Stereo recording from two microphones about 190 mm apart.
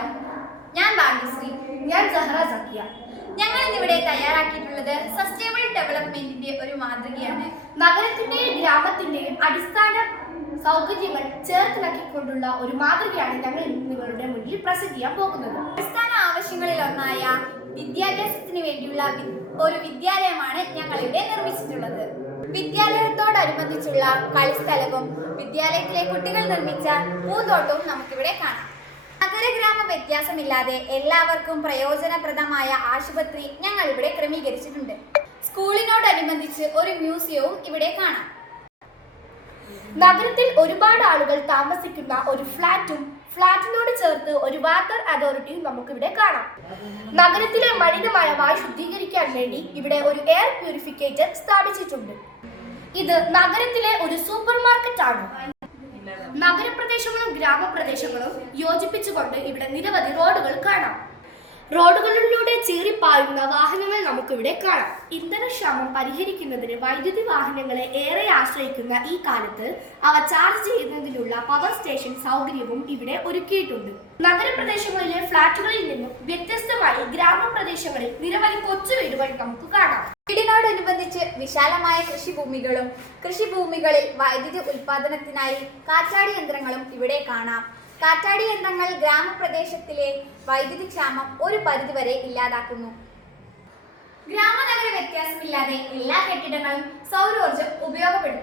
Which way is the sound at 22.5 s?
15° right (ahead or behind).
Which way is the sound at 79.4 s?
40° right (ahead or behind).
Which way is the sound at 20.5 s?
10° right (ahead or behind).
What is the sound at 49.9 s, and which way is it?
A woman's voice, 15° right (ahead or behind).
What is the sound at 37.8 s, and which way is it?
A woman's voice, 25° right (ahead or behind).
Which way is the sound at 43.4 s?
15° right (ahead or behind).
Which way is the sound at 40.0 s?
20° right (ahead or behind).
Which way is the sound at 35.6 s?
25° right (ahead or behind).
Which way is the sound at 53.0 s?
15° right (ahead or behind).